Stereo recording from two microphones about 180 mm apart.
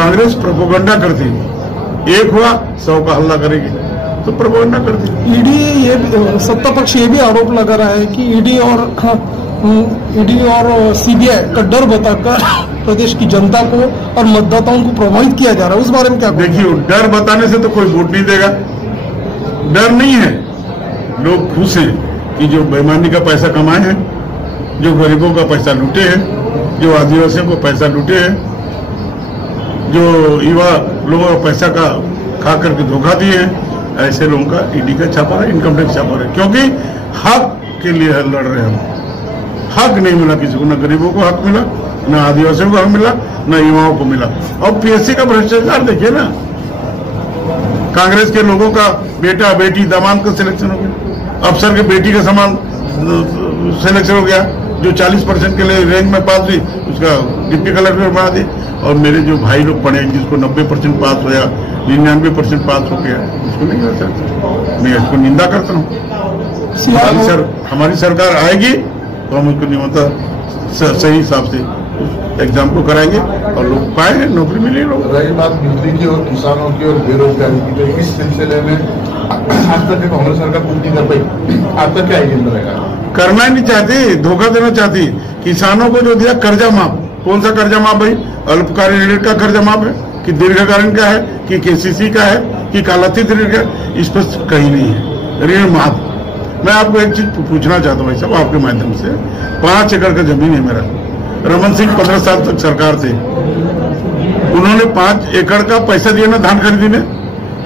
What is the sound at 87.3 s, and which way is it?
A man's voice, centre (ahead or behind).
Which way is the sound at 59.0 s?
5° left (ahead or behind).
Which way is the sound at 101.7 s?
5° left (ahead or behind).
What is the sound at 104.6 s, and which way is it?
A man's voice, 5° left (ahead or behind).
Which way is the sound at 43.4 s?
Centre (ahead or behind).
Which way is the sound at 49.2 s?
5° left (ahead or behind).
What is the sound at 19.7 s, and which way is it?
A man's voice, 5° left (ahead or behind).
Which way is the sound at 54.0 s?
5° left (ahead or behind).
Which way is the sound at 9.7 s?
25° left (ahead or behind).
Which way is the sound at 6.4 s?
25° left (ahead or behind).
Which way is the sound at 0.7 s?
5° left (ahead or behind).